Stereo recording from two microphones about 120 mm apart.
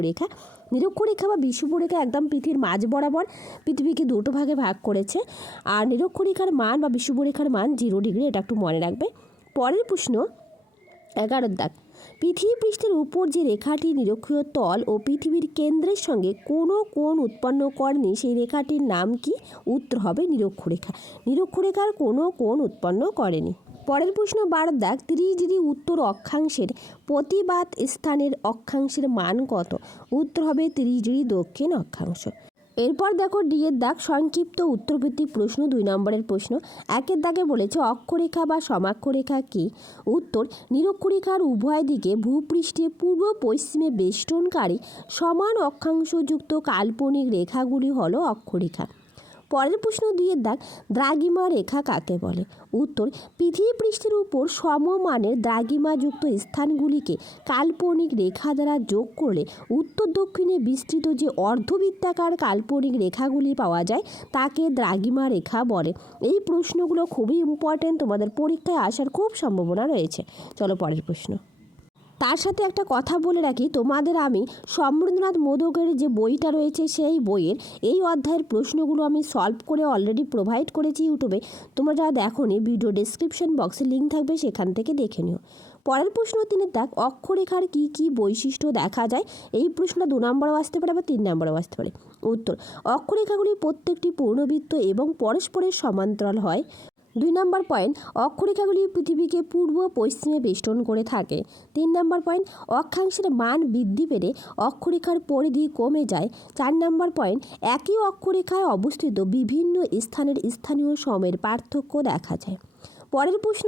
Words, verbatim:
রেখা নিরক্ষরেখা বা বিষুবরেখা একদম পৃথিবীর মাঝ বরাবর পৃথিবীকে দুটো ভাগে ভাগ করেছে। আর নিরক্ষরেখার মান বা বিষুবরেখার মান জিরো ডিগ্রি, এটা একটু মনে রাখবে। পরের প্রশ্ন এগারোর দাগ, পৃথিবী পৃষ্ঠের উপর যে রেখাটি নিরক্ষীয় তল ও পৃথিবীর কেন্দ্রের সঙ্গে কোনো কোণ উৎপন্ন করেনি সেই রেখাটির নাম কি? উত্তর হবে নিরক্ষরেখা। নিরক্ষরেখার কোনো কোণ উৎপন্ন করেনি। পরের প্রশ্ন বারোর দাগ, তিরিশ ডিগ্রি উত্তর অক্ষাংশের প্রতিবাদ স্থানের অক্ষাংশের মান কত? উত্তর হবে তিরিশ ডিগ্রি দক্ষিণ অক্ষাংশ। এরপর দেখো ডি এর দাগ, সংক্ষিপ্ত উত্তরভিত্তিক প্রশ্ন, দুই নম্বরের প্রশ্ন। একের দাগে বলেছে অক্ষরেখা বা সমাক্ষরেখা কি? উত্তর নিরক্ষরেখার উভয় দিকে ভূপৃষ্ঠে পূর্ব পশ্চিমে বেষ্টনকারী সমান অক্ষাংশযুক্ত কাল্পনিক রেখাগুলি হলো অক্ষরেখা। পরের প্রশ্ন দুইয়ের দাগ, দ্রাঘিমা রেখা কাকে বলে? উত্তর পৃথিবী পৃষ্ঠের উপর সমমানের দ্রাঘিমাযুক্ত স্থানগুলিকে কাল্পনিক রেখা দ্বারা যোগ করলে উত্তর দক্ষিণে বিস্তৃত যে অর্ধবৃত্তাকার কাল্পনিক রেখাগুলি পাওয়া যায় তাকে দ্রাঘিমা রেখা বলে। এই প্রশ্নগুলো খুবই ইম্পর্টেন্ট, তোমাদের পরীক্ষায় আসার খুব সম্ভাবনা রয়েছে। চলো পরের প্রশ্ন। তার সাথে একটা কথা বলে রাখি, তোমাদের আমি সমরেন্দ্রনাথ মোদকের যে বইটা রয়েছে সেই বইয়ের এই অধ্যায়ের প্রশ্নগুলো আমি সলভ করে অলরেডি প্রোভাইড করেছি ইউটিউবে। তোমরা যারা দেখোনি ভিডিও ডেসক্রিপশন বক্সে লিঙ্ক থাকবে, সেখান থেকে দেখে নিও। পরের প্রশ্ন তিনের দাগ, অক্ষরেখার কি কি বৈশিষ্ট্য দেখা যায়? এই প্রশ্নটা দু নম্বরেও আসতে পারে বা তিন নম্বরেও আসতে পারে। উত্তর অক্ষরেখাগুলি প্রত্যেকটি পূর্ণবৃত্ত এবং পরস্পরের সমান্তরাল হয়। দুই নম্বর পয়েন্ট, অক্ষরেখাগুলি পৃথিবীকে পূর্ব পশ্চিমে বেষ্টন করে থাকে। তিন নম্বর পয়েন্ট, অক্ষাংশের মান বৃদ্ধি পেলে অক্ষরেখার পরিধি কমে যায়। চার নম্বর পয়েন্ট, একই অক্ষরেখায় অবস্থিত বিভিন্ন স্থানের স্থানীয় সময়ের পার্থক্য দেখা যায়। পরের প্রশ্ন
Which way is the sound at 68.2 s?
25° left (ahead or behind).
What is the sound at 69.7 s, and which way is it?
Speech, 35° left (ahead or behind).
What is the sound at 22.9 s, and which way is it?
A woman's voice, 30° left (ahead or behind).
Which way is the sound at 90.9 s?
30° left (ahead or behind).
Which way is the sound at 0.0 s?
30° left (ahead or behind).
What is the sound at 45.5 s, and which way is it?
A woman's voice, 20° left (ahead or behind).